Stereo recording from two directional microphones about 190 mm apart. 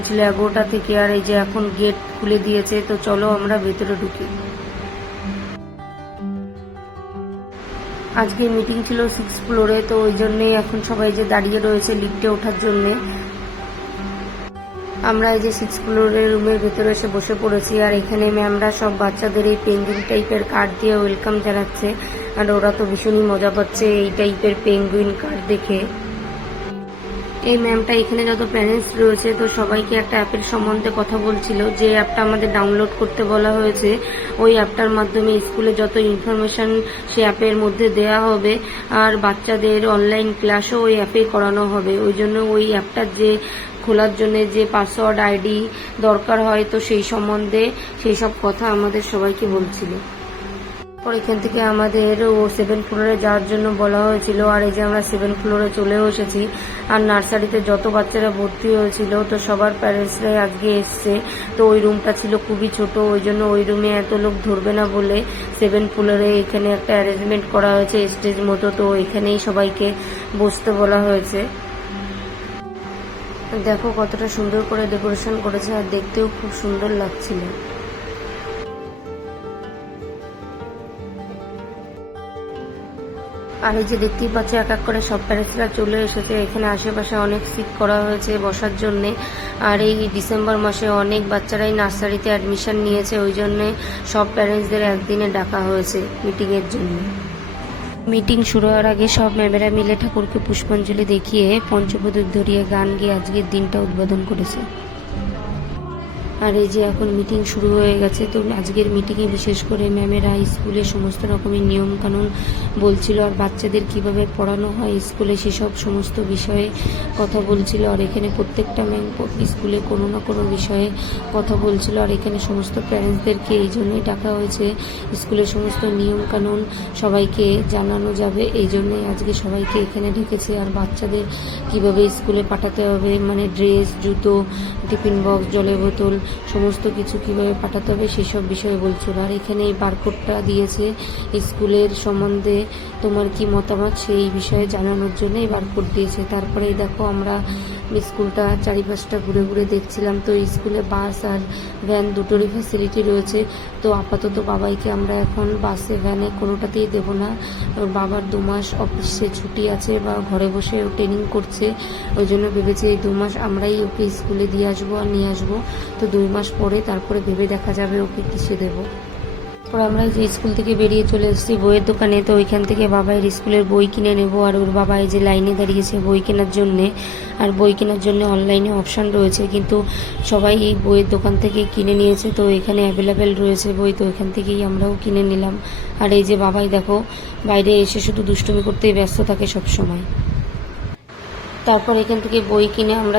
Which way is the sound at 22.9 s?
10° left (ahead or behind).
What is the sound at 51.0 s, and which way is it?
A woman's voice, 20° left (ahead or behind).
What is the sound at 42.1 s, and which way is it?
A woman's voice, 10° left (ahead or behind).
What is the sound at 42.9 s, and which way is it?
A woman's voice, 10° left (ahead or behind).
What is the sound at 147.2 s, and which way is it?
Speech, 25° left (ahead or behind).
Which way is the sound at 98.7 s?
50° left (ahead or behind).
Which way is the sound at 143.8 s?
30° left (ahead or behind).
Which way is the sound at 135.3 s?
30° left (ahead or behind).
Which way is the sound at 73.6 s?
15° left (ahead or behind).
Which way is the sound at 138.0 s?
25° left (ahead or behind).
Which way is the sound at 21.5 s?
10° left (ahead or behind).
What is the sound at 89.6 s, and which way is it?
A woman's voice, 5° left (ahead or behind).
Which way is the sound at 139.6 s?
30° left (ahead or behind).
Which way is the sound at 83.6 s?
15° left (ahead or behind).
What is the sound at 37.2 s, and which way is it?
A woman's voice, 10° left (ahead or behind).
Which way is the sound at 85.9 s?
10° left (ahead or behind).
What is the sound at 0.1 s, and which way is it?
Speech, 10° left (ahead or behind).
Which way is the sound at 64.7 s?
10° left (ahead or behind).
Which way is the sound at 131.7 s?
25° left (ahead or behind).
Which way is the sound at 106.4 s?
35° left (ahead or behind).